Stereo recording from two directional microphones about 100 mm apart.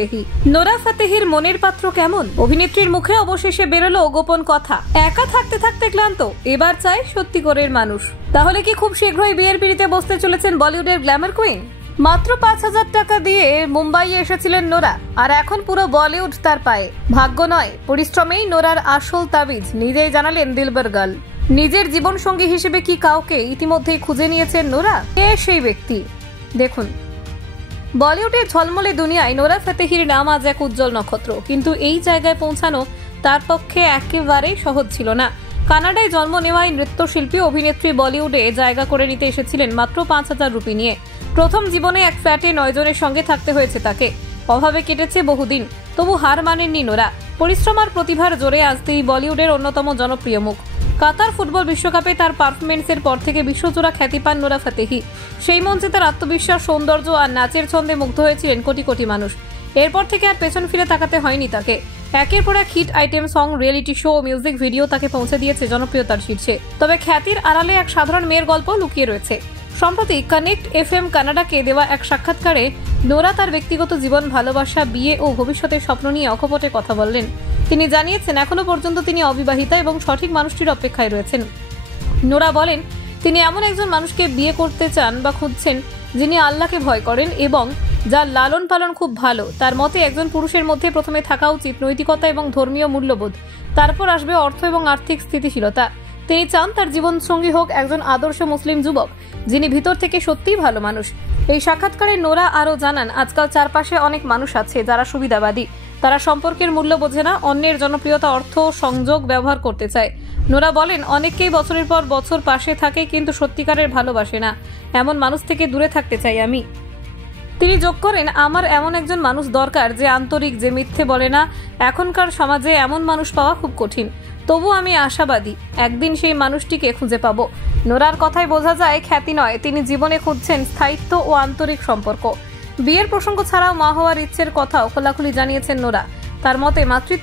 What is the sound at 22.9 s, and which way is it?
A woman's voice, 40° left (ahead or behind).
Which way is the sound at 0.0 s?
45° left (ahead or behind).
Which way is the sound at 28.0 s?
45° left (ahead or behind).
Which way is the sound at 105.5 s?
45° left (ahead or behind).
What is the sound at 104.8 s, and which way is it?
A woman's voice, 20° left (ahead or behind).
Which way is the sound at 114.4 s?
55° left (ahead or behind).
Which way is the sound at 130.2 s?
25° left (ahead or behind).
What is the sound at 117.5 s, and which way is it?
A woman's voice, 50° left (ahead or behind).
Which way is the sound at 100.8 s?
35° left (ahead or behind).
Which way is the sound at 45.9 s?
45° left (ahead or behind).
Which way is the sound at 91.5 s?
45° left (ahead or behind).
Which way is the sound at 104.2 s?
Centre (ahead or behind).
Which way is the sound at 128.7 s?
40° left (ahead or behind).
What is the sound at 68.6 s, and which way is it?
Speech, 50° left (ahead or behind).